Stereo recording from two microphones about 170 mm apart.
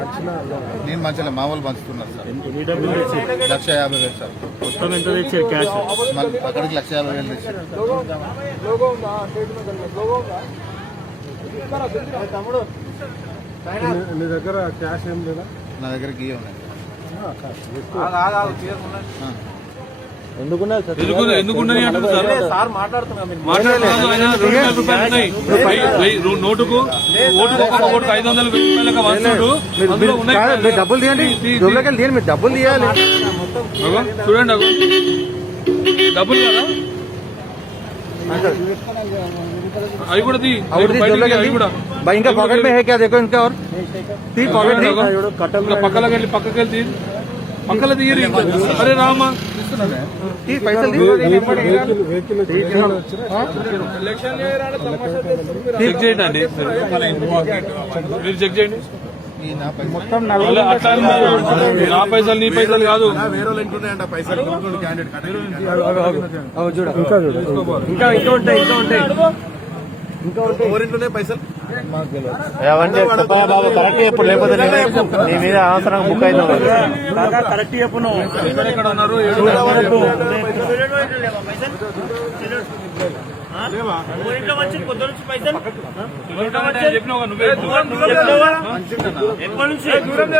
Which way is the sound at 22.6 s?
15° left (ahead or behind).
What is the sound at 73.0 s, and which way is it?
Speech, 25° left (ahead or behind).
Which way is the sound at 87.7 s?
10° left (ahead or behind).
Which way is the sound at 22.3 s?
15° left (ahead or behind).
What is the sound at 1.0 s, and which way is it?
Speech, 10° left (ahead or behind).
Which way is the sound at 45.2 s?
20° right (ahead or behind).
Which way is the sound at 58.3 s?
5° right (ahead or behind).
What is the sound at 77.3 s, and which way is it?
A man's voice, 15° right (ahead or behind).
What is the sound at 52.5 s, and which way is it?
Speech, 20° right (ahead or behind).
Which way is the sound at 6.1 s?
10° left (ahead or behind).